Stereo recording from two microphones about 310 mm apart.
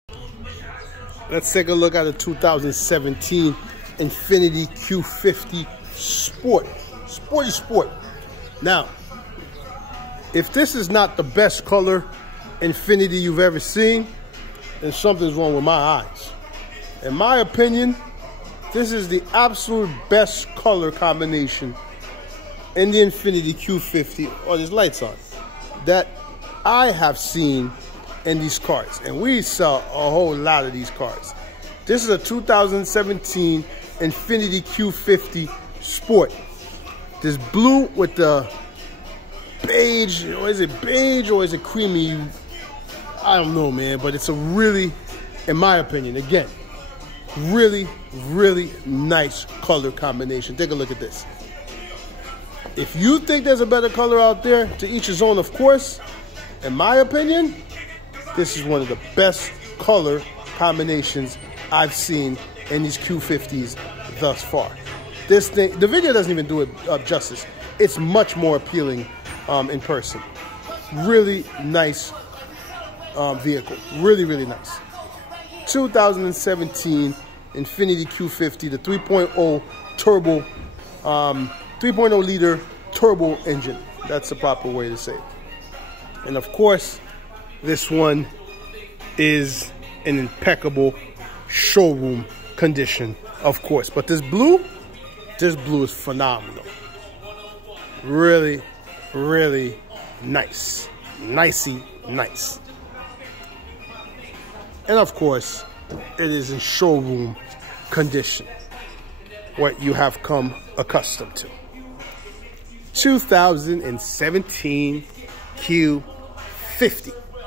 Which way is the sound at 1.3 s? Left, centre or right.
Centre.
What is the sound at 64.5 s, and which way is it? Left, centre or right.
A man's voice, centre.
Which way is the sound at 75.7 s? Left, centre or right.
Centre.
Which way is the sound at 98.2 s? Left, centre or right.
Centre.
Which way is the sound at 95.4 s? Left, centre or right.
Centre.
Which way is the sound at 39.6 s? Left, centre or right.
Centre.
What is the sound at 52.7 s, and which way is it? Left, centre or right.
A man's voice, centre.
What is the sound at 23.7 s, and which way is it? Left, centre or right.
A man's voice, left.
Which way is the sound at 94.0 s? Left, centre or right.
Centre.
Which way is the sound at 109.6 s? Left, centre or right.
Centre.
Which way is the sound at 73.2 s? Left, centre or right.
Centre.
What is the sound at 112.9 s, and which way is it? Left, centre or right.
Speech, centre.